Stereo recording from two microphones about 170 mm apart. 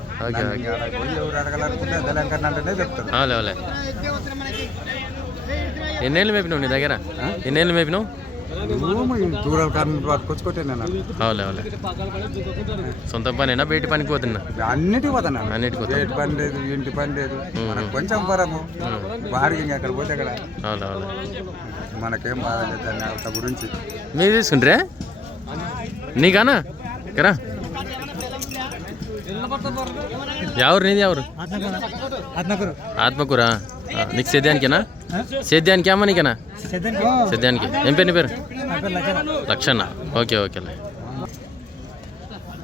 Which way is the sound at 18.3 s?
25° right (ahead or behind).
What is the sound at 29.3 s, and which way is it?
Bird, 65° right (ahead or behind).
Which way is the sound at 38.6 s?
65° right (ahead or behind).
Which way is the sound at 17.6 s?
5° right (ahead or behind).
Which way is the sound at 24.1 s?
20° right (ahead or behind).